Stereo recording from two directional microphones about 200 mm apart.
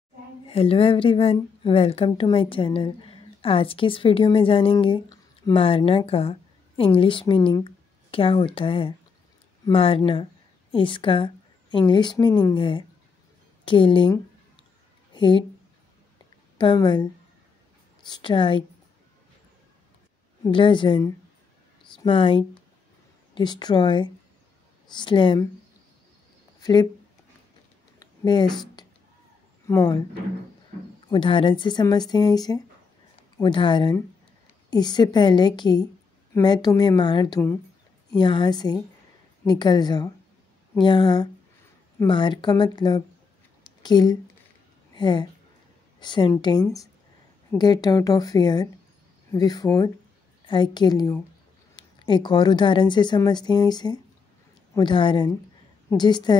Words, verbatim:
Hello everyone, welcome to my channel. आज की इस वीडियो में जानेंगे मारना का इंग्लिश मीनिंग क्या होता है। मारना, इसका इंग्लिश मीनिंग है killing, hit, पमल, strike, ब्लजन, smite, destroy, slam, flip, best, mall. उदाहरण से समझते हैं इसे। उदाहरण, इससे पहले कि मैं तुम्हें मार दूं, यहाँ से निकल जाओ। यहाँ मार का मतलब किल है। Sentence, get out of here before I kill you. एक और उदाहरण से समझते हैं इसे। उदाहरण, जिस तरह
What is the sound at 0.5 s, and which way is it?
A woman's voice, 30° left (ahead or behind).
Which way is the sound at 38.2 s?
20° left (ahead or behind).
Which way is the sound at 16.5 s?
20° left (ahead or behind).